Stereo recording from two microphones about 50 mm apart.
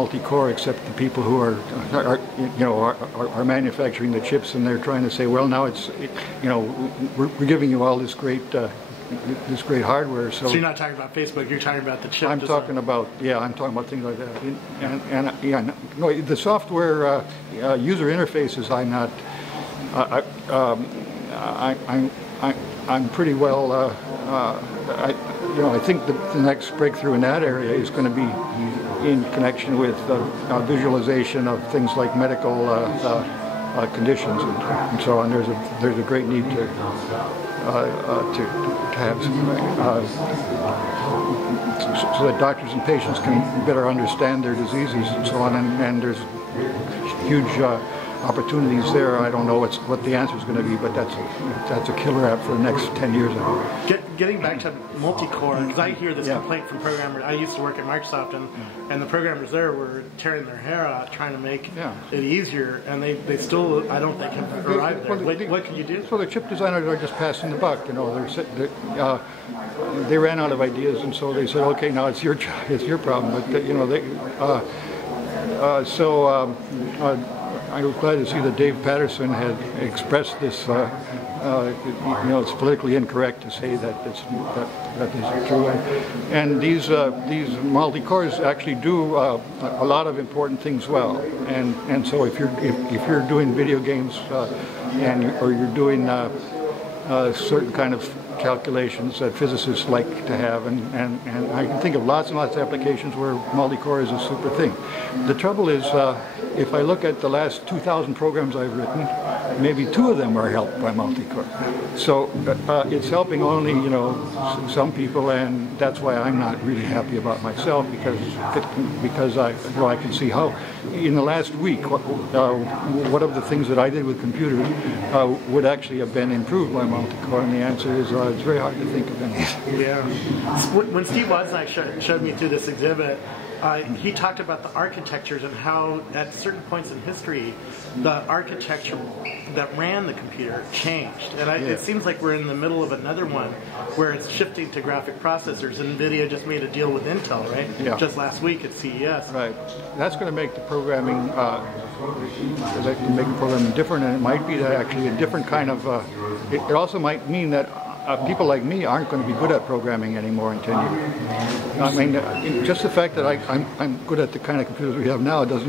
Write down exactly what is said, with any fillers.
multi-core, except the people who are, are you know, are, are, are manufacturing the chips, and they're trying to say, well, now it's, you know, we're, we're giving you all this great, uh, this great hardware. So, so you're not talking about Facebook. You're talking about the chip. I'm design. talking about, yeah, I'm talking about things like that. And, yeah. and, and yeah, no, the software uh, uh, user interfaces, I'm not. Uh, I, um, I, I'm, I, I'm pretty well. Uh, uh, I, you know, I think the, the next breakthrough in that area is going to be in connection with uh, uh, visualization of things like medical uh, uh, uh, conditions and, and so on. There's a there's a great need to uh, uh, to, to have uh, so, so that doctors and patients can better understand their diseases and so on. And, and there's huge uh, opportunities there. I don't know what's, what the answer is going to be, but that's a, that's a killer app for the next ten years. Get, getting back to multi-core, because I hear this yeah. complaint from programmers. I used to work at Microsoft, and, yeah. and the programmers there were tearing their hair out trying to make yeah. it easier, and they, they still, I don't think, have arrived there. Well, what, the, what can you do? So the chip designers are just passing the buck. You know, they're, they're, uh, they ran out of ideas, and so they said, okay, now it's your it's your problem. But you know, they uh, uh, so. Um, uh, I was glad to see that Dave Patterson had expressed this. Uh, uh, you know, it's politically incorrect to say that it's, that that is true. And, and these uh, these multi-cores actually do uh, a lot of important things well. And and so if you're if, if you're doing video games uh, and or you're doing uh, uh, certain kind of calculations that physicists like to have, and, and, and I can think of lots and lots of applications where multi-core is a super thing. The trouble is, uh, if I look at the last two thousand programs I've written, maybe two of them are helped by multi-core. So uh, it's helping only, you know, some people, and that's why I'm not really happy about myself, because because I, you know, I can see how in the last week, what, uh, what of the things that I did with computers uh, would actually have been improved by multi-core, and the answer is uh, it's very hard to think of any. Yeah. When Steve Wozniak showed, showed me through this exhibit, uh, he talked about the architectures and how at certain points in history, the architecture that ran the computer changed. And I, yeah. it seems like we're in the middle of another one where it's shifting to graphic processors. NVIDIA just made a deal with Intel, right? Yeah. Just last week at C E S. Right. That's going to make the programming, uh, that can make the programming different, and it might be that actually a different kind of, uh, it, it also might mean that Uh, people like me aren't going to be good at programming anymore in ten years. I mean, uh, just the fact that I, I'm, I'm good at the kind of computers we have now doesn't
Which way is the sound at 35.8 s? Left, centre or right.
Centre.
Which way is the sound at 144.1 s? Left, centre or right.
Left.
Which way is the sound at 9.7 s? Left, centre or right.
Centre.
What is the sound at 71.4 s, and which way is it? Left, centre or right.
Speech, centre.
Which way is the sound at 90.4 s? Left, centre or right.
Centre.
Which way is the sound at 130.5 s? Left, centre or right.
Left.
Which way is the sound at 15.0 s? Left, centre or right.
Centre.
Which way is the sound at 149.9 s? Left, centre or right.
Centre.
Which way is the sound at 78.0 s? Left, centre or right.
Centre.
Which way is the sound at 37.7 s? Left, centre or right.
Centre.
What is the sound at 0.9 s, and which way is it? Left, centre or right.
Speech, centre.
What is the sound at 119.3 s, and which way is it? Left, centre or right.
A man's voice, centre.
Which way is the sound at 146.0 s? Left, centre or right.
Left.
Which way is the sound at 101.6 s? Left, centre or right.
Centre.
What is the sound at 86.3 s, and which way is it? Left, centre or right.
Speech, centre.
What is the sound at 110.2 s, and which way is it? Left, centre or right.
Speech, centre.